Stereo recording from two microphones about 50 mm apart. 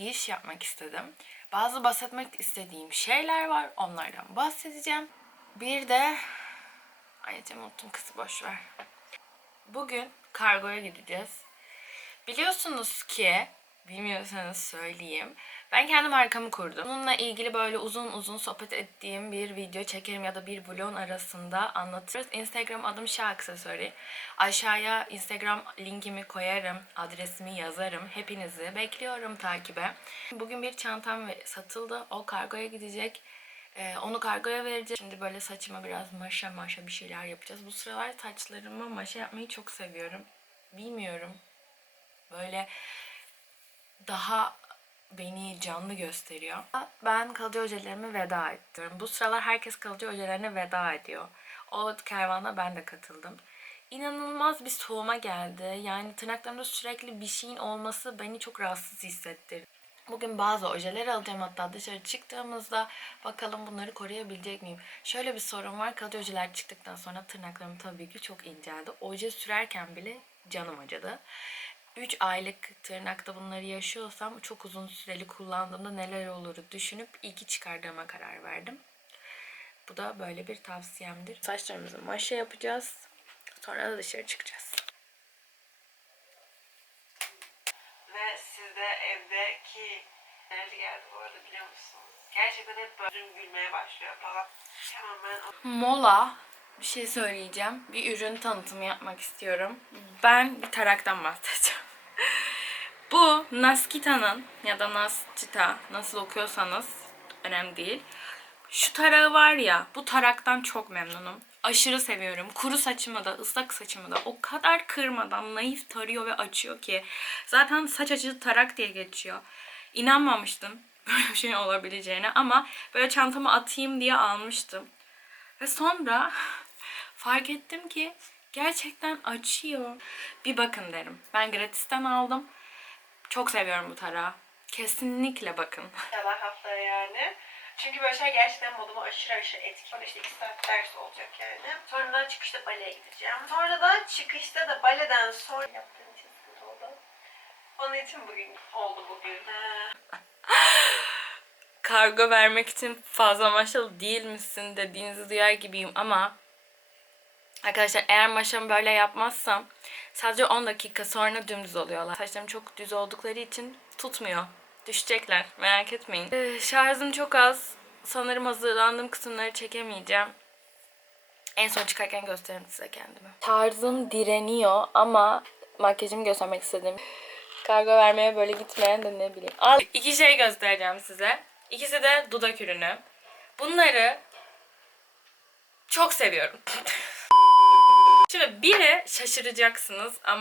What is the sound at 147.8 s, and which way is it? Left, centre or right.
A woman's voice, left.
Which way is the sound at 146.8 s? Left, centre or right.
Left.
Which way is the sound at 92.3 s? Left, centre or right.
Left.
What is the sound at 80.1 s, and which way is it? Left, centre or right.
Speech, centre.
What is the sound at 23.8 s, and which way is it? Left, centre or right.
Speech, centre.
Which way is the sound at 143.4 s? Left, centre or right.
Left.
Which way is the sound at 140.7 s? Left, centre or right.
Left.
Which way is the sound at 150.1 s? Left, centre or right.
Centre.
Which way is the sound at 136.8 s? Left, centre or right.
Left.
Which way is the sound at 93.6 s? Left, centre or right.
Left.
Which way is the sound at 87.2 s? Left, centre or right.
Centre.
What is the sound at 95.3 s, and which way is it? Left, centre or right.
Speech, centre.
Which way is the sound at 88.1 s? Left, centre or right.
Left.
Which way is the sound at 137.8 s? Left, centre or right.
Left.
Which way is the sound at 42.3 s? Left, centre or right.
Centre.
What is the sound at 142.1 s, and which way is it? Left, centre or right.
Speech, left.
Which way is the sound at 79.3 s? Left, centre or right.
Centre.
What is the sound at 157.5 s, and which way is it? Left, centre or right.
A woman's voice, centre.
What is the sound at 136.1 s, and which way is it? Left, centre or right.
Speech, left.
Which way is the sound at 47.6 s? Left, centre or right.
Centre.